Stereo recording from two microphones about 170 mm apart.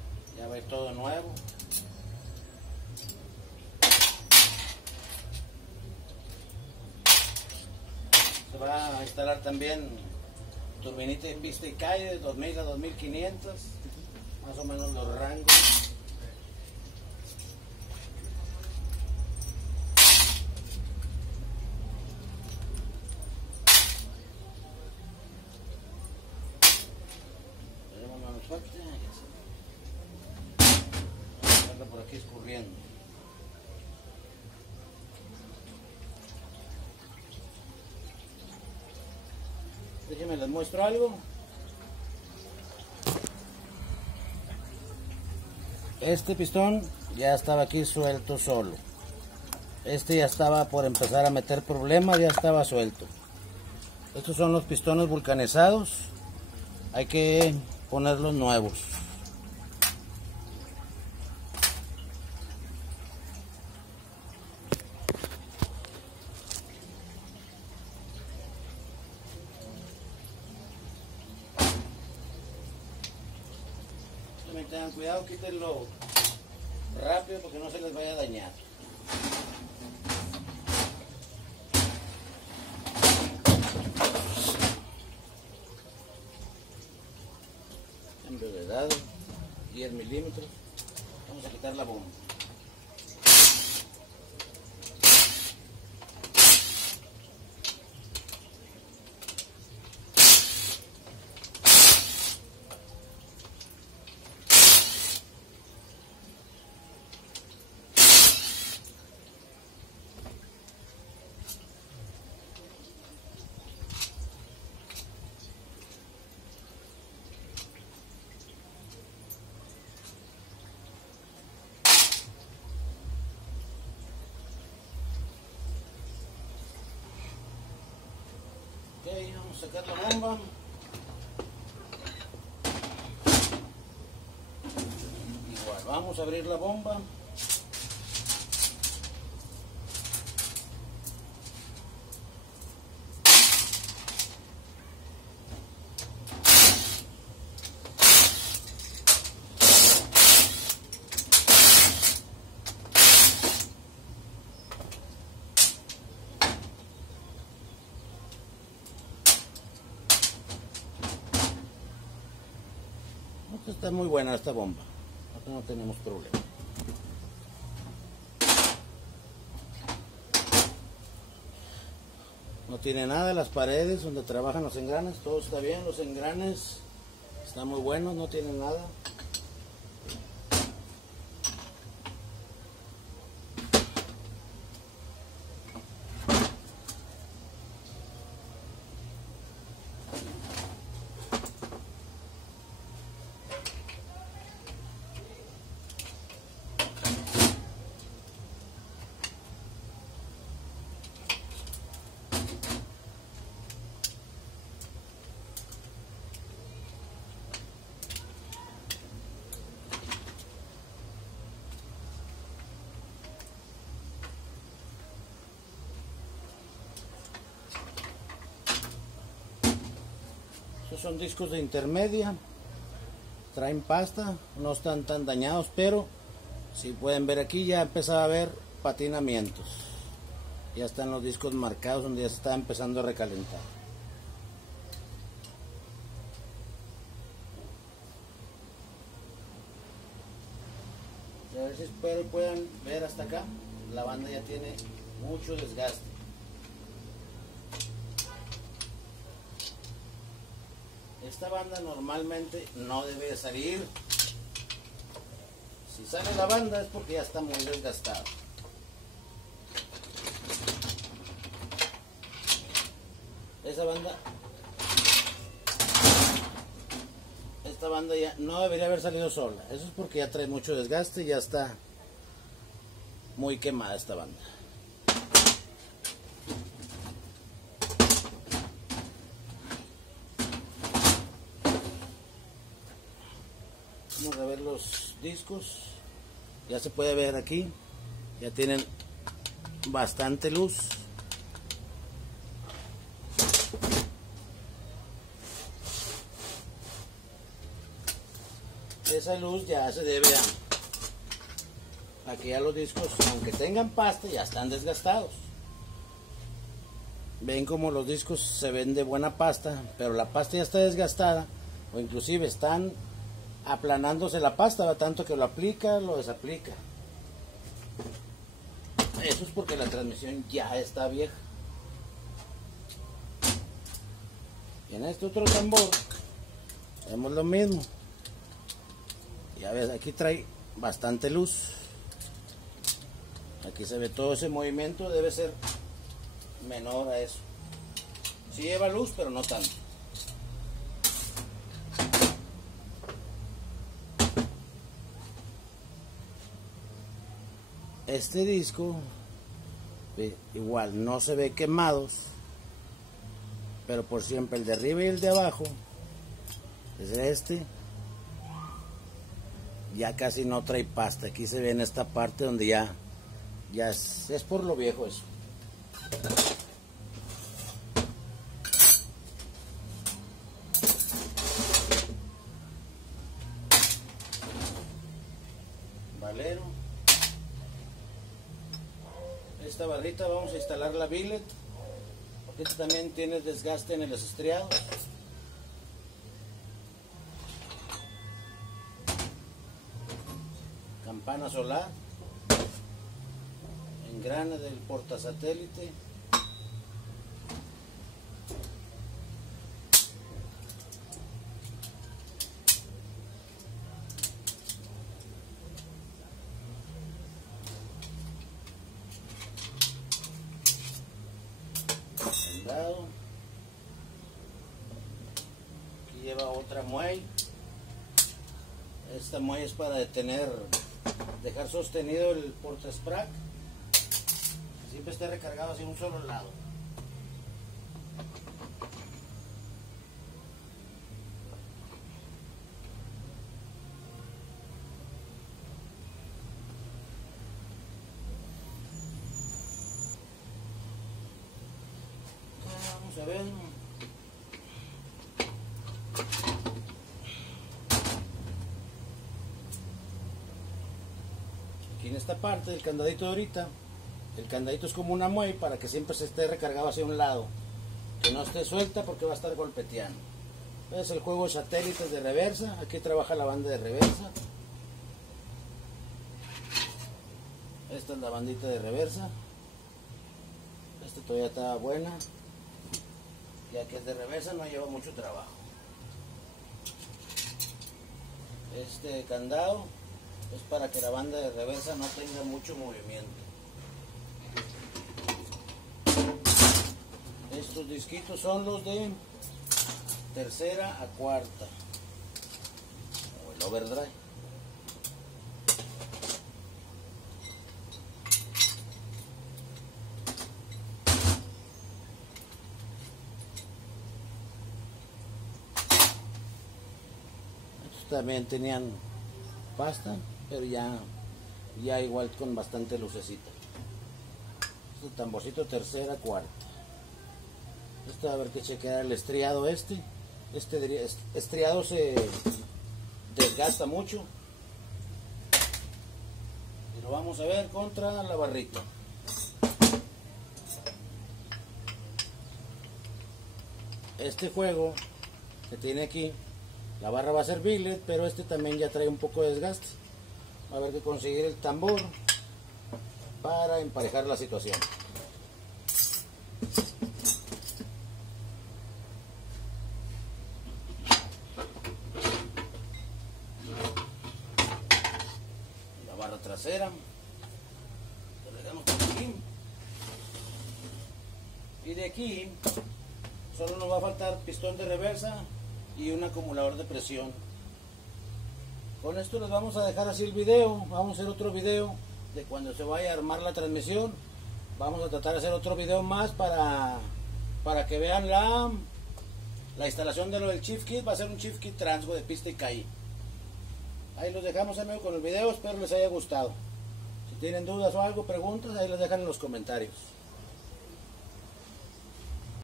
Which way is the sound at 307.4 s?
20° left (ahead or behind).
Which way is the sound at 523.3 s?
30° left (ahead or behind).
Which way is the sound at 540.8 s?
30° left (ahead or behind).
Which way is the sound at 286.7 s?
20° left (ahead or behind).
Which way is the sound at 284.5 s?
35° left (ahead or behind).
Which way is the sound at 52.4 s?
30° left (ahead or behind).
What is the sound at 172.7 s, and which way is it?
Speech, 20° left (ahead or behind).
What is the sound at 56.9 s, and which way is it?
A man's voice, 35° left (ahead or behind).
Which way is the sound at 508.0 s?
25° left (ahead or behind).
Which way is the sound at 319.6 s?
30° left (ahead or behind).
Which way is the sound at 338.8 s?
40° left (ahead or behind).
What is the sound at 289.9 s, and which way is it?
Speech, 15° left (ahead or behind).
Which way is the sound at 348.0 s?
20° left (ahead or behind).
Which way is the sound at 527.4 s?
30° left (ahead or behind).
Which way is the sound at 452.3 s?
30° left (ahead or behind).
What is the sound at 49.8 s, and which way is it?
Speech, 30° left (ahead or behind).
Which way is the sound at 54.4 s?
30° left (ahead or behind).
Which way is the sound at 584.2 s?
35° left (ahead or behind).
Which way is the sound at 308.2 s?
25° left (ahead or behind).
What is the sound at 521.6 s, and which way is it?
A man's voice, 30° left (ahead or behind).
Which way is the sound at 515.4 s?
35° left (ahead or behind).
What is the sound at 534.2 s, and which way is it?
A man's voice, 25° left (ahead or behind).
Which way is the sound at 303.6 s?
30° left (ahead or behind).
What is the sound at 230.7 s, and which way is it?
Speech, 25° left (ahead or behind).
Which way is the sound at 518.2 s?
30° left (ahead or behind).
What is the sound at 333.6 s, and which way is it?
Speech, 25° left (ahead or behind).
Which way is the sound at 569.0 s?
30° left (ahead or behind).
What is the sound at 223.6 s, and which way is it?
Speech, 20° left (ahead or behind).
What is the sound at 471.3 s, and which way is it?
Speech, 30° left (ahead or behind).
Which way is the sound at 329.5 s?
20° left (ahead or behind).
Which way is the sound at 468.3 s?
35° left (ahead or behind).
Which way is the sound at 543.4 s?
25° left (ahead or behind).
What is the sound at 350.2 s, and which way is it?
Speech, 20° left (ahead or behind).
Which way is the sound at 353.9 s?
20° left (ahead or behind).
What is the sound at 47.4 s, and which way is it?
Speech, 25° left (ahead or behind).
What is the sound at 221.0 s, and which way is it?
Speech, 35° left (ahead or behind).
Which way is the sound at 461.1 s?
30° left (ahead or behind).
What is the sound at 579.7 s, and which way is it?
Speech, 35° left (ahead or behind).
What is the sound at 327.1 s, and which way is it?
Speech, 25° left (ahead or behind).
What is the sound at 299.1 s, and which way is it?
Speech, 30° left (ahead or behind).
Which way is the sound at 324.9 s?
25° left (ahead or behind).